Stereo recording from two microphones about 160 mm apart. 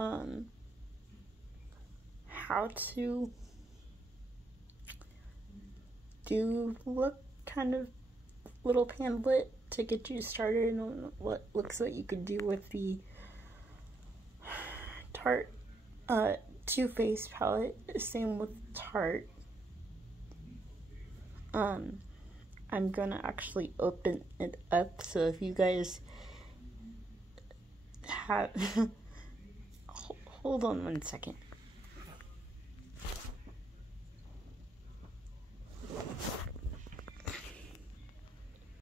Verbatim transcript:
um, how to do what kind of little pamphlet to get you started on what looks like you could do with the Tarte uh, Too Faced palette. Same with Tarte. Um, I'm gonna actually open it up, so if you guys have hold on one second.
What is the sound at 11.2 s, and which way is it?
Speech, 20° right (ahead or behind).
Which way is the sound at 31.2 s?
10° right (ahead or behind).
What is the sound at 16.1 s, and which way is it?
Speech, 15° right (ahead or behind).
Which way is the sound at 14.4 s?
10° right (ahead or behind).